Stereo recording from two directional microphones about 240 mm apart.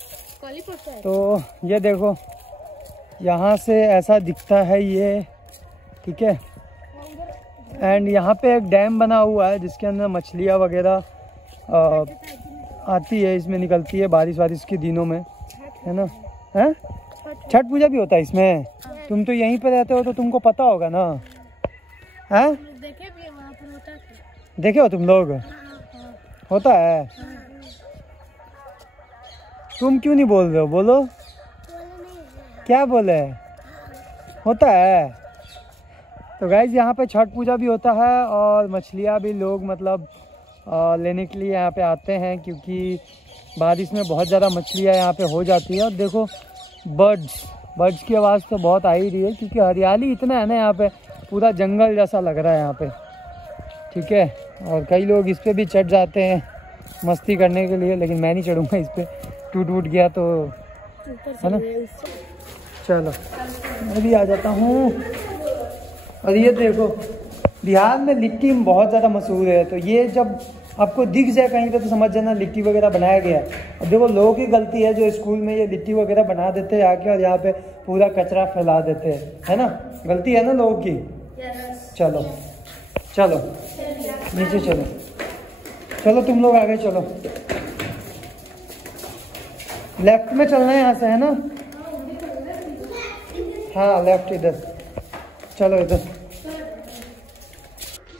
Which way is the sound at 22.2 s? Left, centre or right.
Centre.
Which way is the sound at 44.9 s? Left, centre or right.
Centre.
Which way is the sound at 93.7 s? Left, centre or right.
Centre.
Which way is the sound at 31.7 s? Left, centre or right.
Centre.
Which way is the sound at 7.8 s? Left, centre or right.
Centre.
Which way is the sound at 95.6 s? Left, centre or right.
Centre.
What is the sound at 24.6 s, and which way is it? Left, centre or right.
Speech, centre.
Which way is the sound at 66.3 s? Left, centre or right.
Centre.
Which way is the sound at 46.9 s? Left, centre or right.
Centre.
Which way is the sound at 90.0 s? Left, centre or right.
Centre.